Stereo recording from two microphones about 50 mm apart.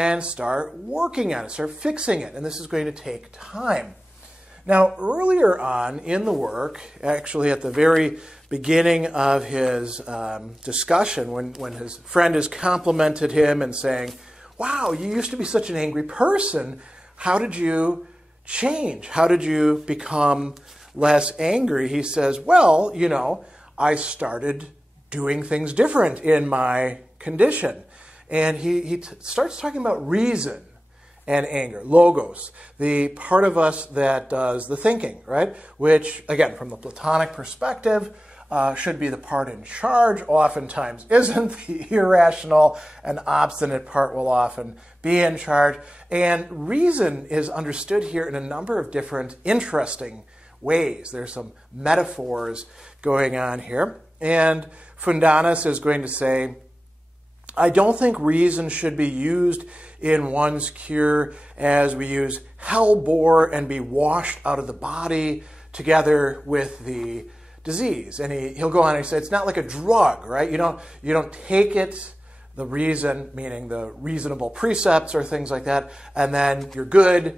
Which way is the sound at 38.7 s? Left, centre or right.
Right.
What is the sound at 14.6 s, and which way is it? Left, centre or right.
Speech, centre.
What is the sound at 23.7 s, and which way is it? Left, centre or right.
Speech, right.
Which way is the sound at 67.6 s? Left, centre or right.
Centre.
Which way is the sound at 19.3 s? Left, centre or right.
Centre.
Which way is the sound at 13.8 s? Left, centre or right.
Centre.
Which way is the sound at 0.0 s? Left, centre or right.
Centre.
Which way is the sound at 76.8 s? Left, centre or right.
Centre.